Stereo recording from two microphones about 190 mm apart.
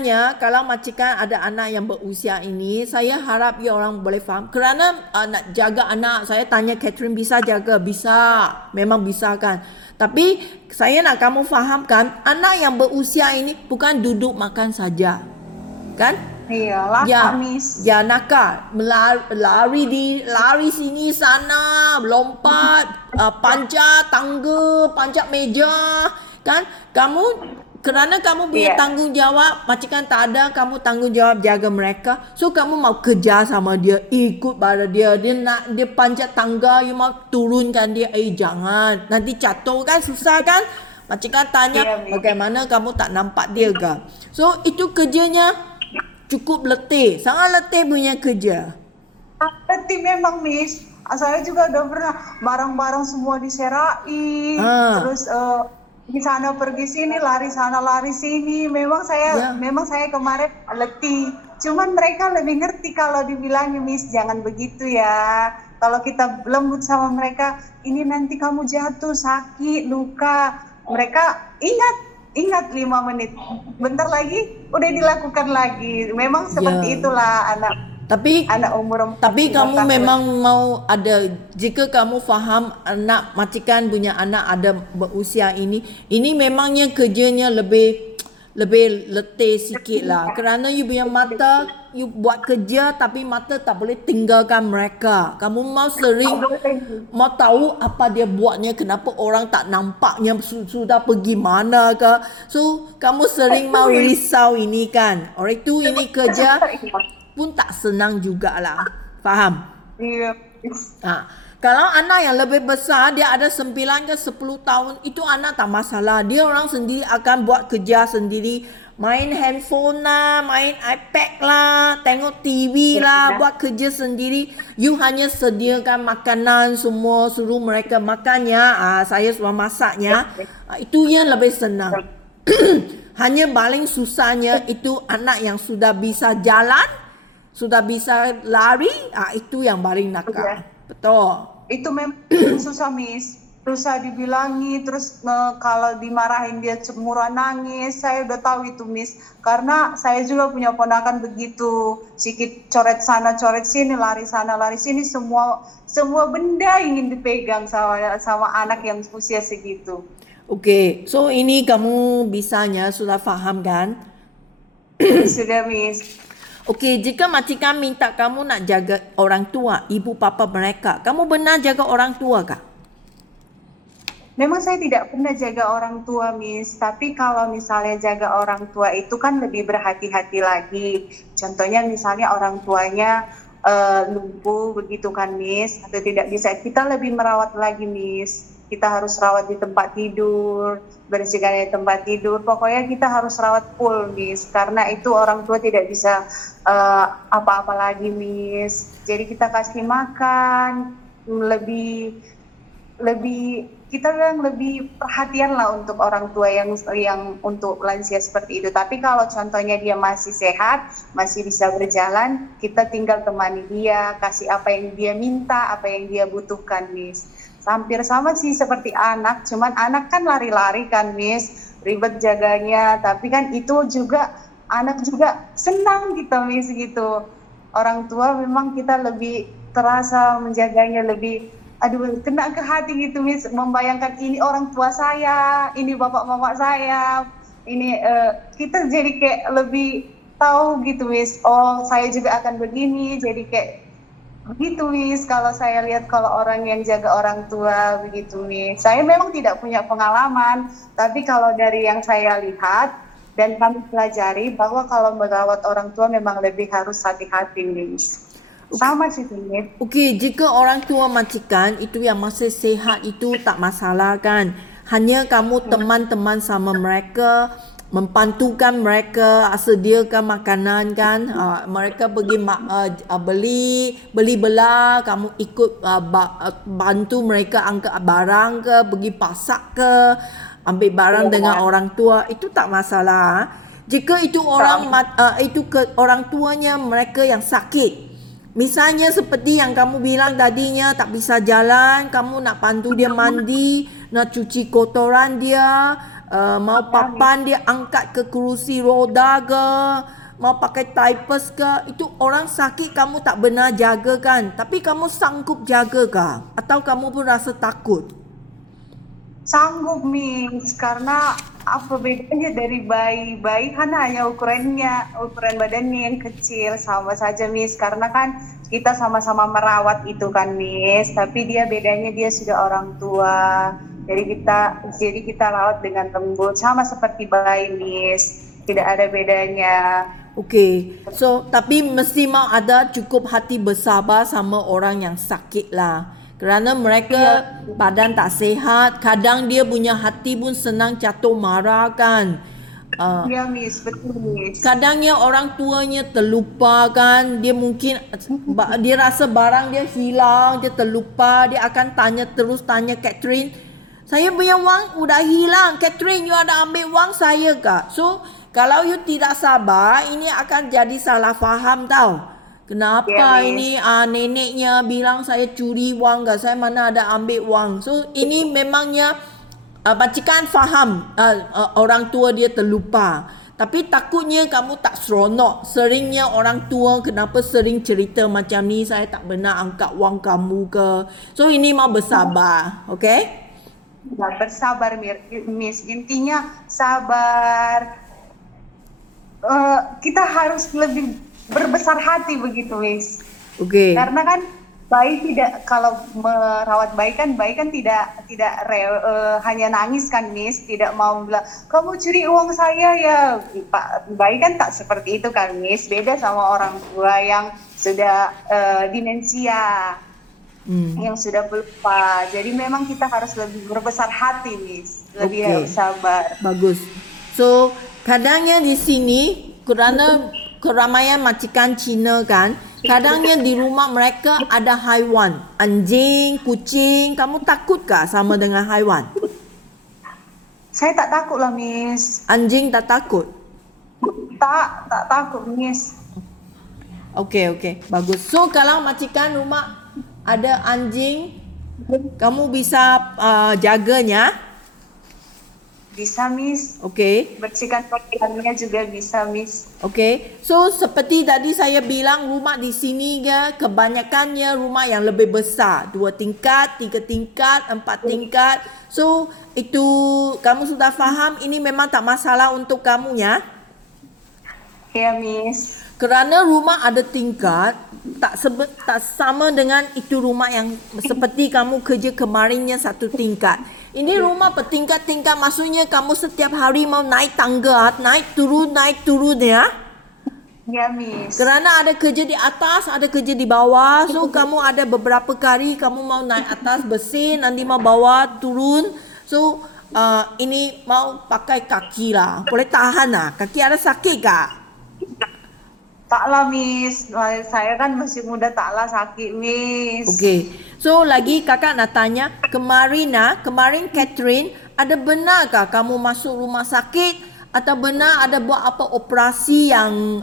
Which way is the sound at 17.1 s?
20° right (ahead or behind).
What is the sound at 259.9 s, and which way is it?
A woman's voice, 15° right (ahead or behind).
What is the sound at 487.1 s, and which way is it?
A woman's voice, 20° right (ahead or behind).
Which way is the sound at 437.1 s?
15° right (ahead or behind).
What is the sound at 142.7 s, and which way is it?
A woman's voice, 10° left (ahead or behind).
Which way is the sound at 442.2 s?
15° right (ahead or behind).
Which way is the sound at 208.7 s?
10° left (ahead or behind).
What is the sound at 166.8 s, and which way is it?
A woman's voice, 15° right (ahead or behind).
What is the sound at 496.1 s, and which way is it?
A woman's voice, 10° left (ahead or behind).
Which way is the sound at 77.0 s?
10° left (ahead or behind).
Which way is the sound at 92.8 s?
15° right (ahead or behind).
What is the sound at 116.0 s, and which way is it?
A woman's voice, 20° right (ahead or behind).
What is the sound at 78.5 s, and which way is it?
A woman's voice, 10° left (ahead or behind).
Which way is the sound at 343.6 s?
25° right (ahead or behind).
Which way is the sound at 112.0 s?
20° right (ahead or behind).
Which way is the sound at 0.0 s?
20° right (ahead or behind).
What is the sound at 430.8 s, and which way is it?
A woman's voice, 10° left (ahead or behind).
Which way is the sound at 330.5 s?
15° right (ahead or behind).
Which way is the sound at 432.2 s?
15° right (ahead or behind).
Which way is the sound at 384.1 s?
15° left (ahead or behind).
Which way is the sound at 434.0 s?
10° left (ahead or behind).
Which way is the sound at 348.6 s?
20° right (ahead or behind).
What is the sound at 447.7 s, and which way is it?
A woman's voice, 10° left (ahead or behind).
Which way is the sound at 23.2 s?
20° right (ahead or behind).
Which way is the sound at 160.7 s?
10° right (ahead or behind).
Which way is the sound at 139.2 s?
15° right (ahead or behind).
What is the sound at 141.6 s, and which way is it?
A woman's voice, 10° left (ahead or behind).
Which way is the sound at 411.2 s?
15° left (ahead or behind).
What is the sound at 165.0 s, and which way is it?
A woman's voice, 10° right (ahead or behind).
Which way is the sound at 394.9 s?
15° left (ahead or behind).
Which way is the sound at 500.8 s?
10° right (ahead or behind).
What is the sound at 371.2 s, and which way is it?
A man's voice, 25° right (ahead or behind).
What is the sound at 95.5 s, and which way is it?
A woman's voice, 30° right (ahead or behind).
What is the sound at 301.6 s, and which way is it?
A woman's voice, 15° right (ahead or behind).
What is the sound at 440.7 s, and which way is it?
A woman's voice, 20° right (ahead or behind).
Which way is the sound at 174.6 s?
10° left (ahead or behind).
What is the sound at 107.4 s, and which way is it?
A woman's voice, 25° right (ahead or behind).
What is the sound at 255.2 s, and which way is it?
A woman's voice, 10° left (ahead or behind).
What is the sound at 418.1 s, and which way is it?
A woman's voice, 15° right (ahead or behind).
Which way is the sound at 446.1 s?
10° left (ahead or behind).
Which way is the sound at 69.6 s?
10° left (ahead or behind).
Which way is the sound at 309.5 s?
15° left (ahead or behind).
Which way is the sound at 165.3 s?
10° left (ahead or behind).